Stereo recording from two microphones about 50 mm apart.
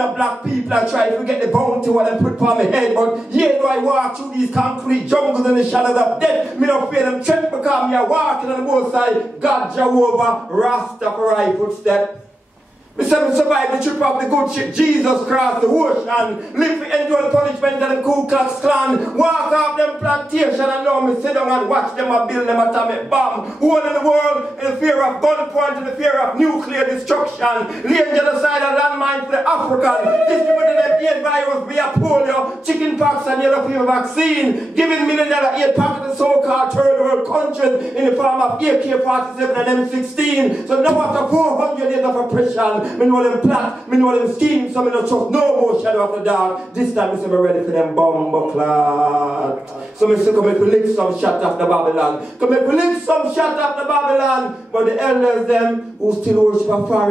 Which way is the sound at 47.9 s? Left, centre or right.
Centre.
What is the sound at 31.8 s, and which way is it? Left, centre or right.
Speech, centre.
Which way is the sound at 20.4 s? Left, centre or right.
Centre.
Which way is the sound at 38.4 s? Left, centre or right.
Centre.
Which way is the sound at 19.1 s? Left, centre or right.
Centre.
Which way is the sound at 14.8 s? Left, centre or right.
Centre.